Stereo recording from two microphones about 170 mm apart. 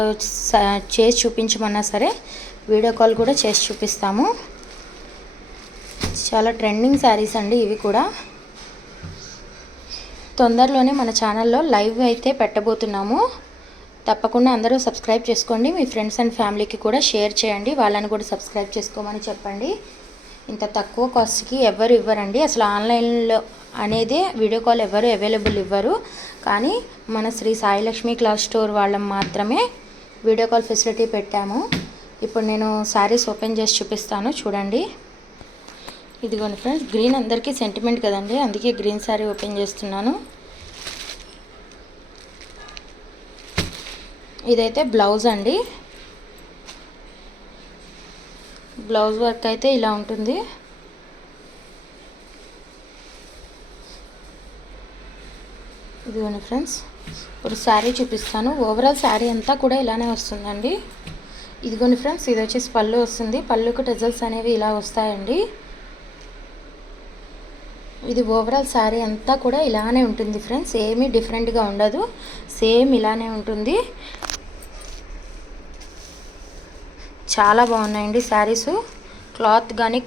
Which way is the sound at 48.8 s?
10° left (ahead or behind).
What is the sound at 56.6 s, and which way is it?
Speech, 50° left (ahead or behind).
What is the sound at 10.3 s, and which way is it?
A woman's voice, 5° left (ahead or behind).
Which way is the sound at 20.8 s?
25° left (ahead or behind).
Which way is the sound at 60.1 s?
15° left (ahead or behind).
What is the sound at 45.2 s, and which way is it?
Speech, 15° left (ahead or behind).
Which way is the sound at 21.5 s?
15° left (ahead or behind).